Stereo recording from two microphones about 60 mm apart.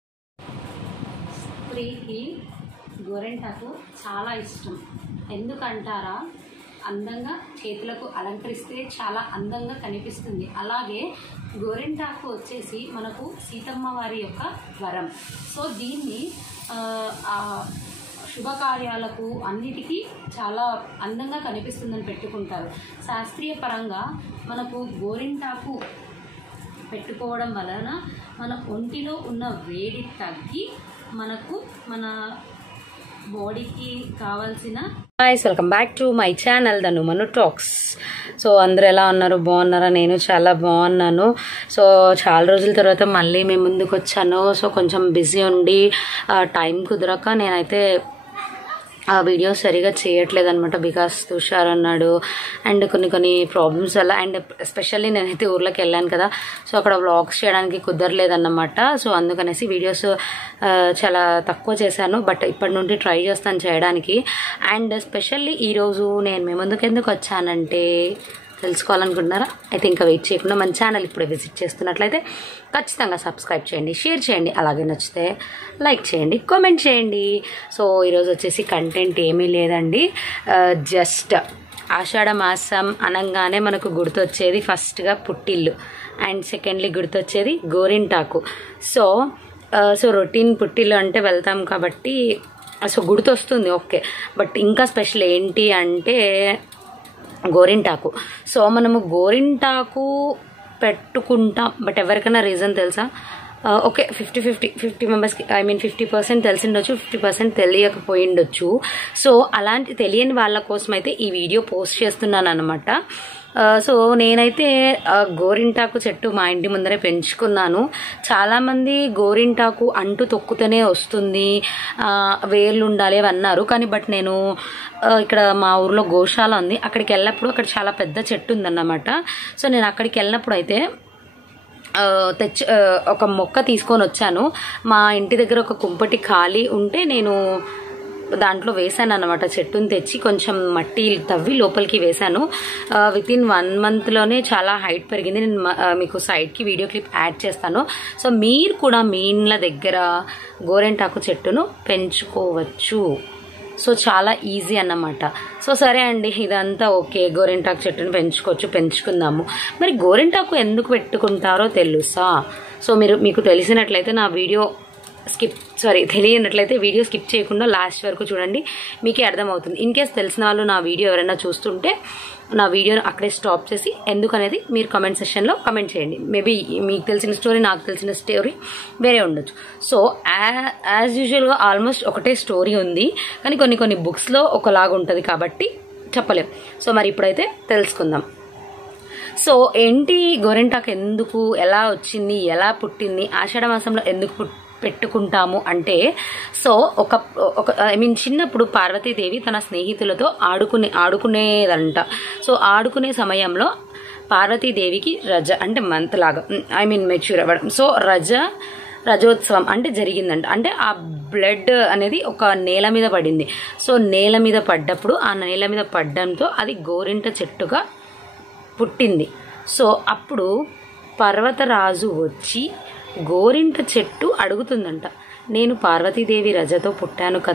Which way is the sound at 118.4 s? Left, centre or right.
Left.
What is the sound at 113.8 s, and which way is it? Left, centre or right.
Speech, left.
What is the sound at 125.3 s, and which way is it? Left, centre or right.
Speech, left.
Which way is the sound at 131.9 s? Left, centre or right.
Left.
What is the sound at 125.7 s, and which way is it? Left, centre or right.
Speech, left.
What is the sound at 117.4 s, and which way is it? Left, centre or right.
Speech, left.